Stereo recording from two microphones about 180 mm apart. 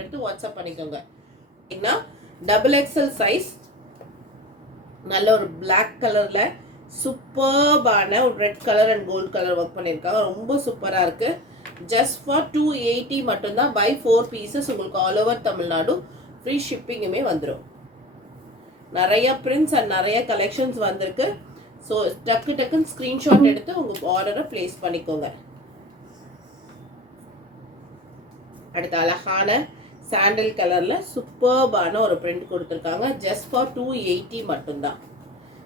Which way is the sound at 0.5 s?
35° right (ahead or behind).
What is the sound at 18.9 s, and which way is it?
A woman's voice, 35° right (ahead or behind).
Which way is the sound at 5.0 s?
35° right (ahead or behind).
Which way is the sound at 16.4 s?
35° right (ahead or behind).